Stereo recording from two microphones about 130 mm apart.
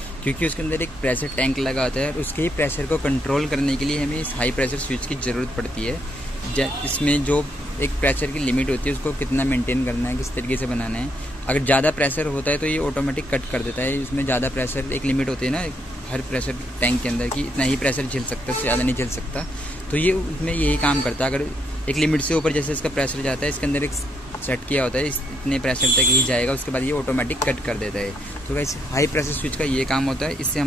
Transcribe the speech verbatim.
क्योंकि उसके अंदर एक प्रेशर टैंक लगा होता है और उसके ही प्रेशर को कंट्रोल करने के लिए हमें इस हाई प्रेशर स्विच की ज़रूरत पड़ती है। इसमें जो एक प्रेशर की लिमिट होती है उसको कितना मेंटेन करना है, किस तरीके से बनाना है। अगर ज़्यादा प्रेशर होता है तो ये ऑटोमेटिक कट कर देता है। इसमें ज़्यादा प्रेशर एक लिमिट होती है ना हर प्रेशर टैंक के अंदर की, इतना ही प्रेशर झेल सकता है, उससे ज़्यादा नहीं झेल सकता। तो ये उसमें यही काम करता है। अगर एक लिमिट से ऊपर जैसे इसका प्रेशर जाता है, इसके अंदर एक सेट किया होता है इतने प्रेशर तक ही जाएगा, उसके बाद ये ऑटोमेटिक कट कर देता है। तो गाइस हाई प्रेशर स्विच का ये काम होता है। इससे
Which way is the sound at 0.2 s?
10° left (ahead or behind).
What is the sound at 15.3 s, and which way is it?
Speech, 5° left (ahead or behind).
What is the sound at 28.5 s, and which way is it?
Speech, 25° left (ahead or behind).